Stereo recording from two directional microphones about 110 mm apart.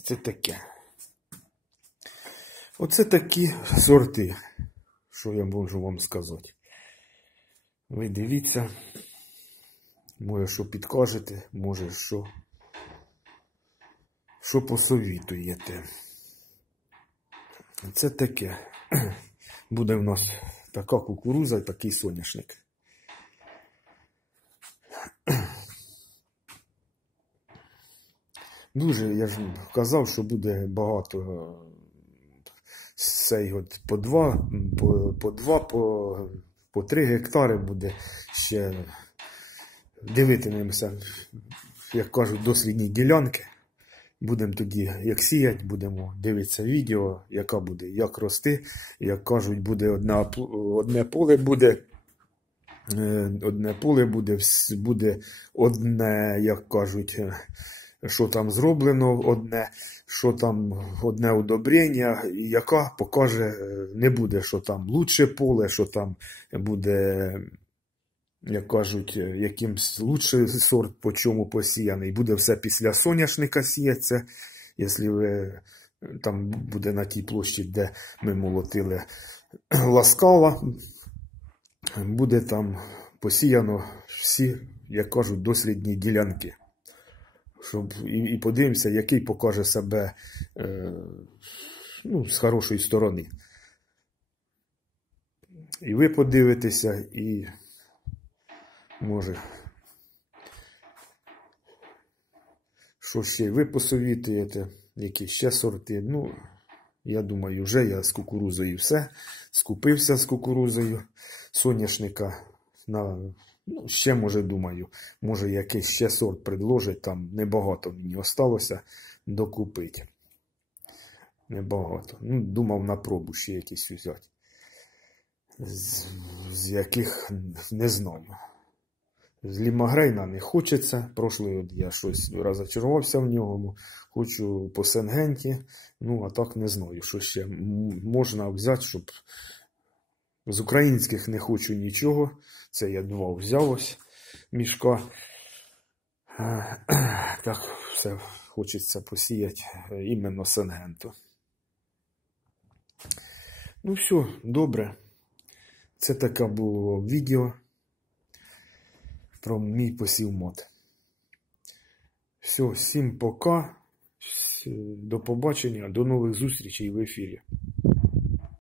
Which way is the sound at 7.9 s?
15° left (ahead or behind).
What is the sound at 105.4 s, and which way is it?
Speech, 40° left (ahead or behind).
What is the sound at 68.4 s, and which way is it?
Speech, 45° left (ahead or behind).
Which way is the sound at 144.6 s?
15° left (ahead or behind).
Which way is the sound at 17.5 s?
25° left (ahead or behind).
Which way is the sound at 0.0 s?
5° left (ahead or behind).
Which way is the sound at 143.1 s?
5° left (ahead or behind).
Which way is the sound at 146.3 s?
15° left (ahead or behind).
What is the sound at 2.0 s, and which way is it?
Speech, 30° left (ahead or behind).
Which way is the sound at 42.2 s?
35° left (ahead or behind).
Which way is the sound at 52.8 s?
35° left (ahead or behind).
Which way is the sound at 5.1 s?
25° left (ahead or behind).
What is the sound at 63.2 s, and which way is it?
Speech, 30° left (ahead or behind).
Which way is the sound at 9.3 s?
25° left (ahead or behind).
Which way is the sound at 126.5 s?
35° left (ahead or behind).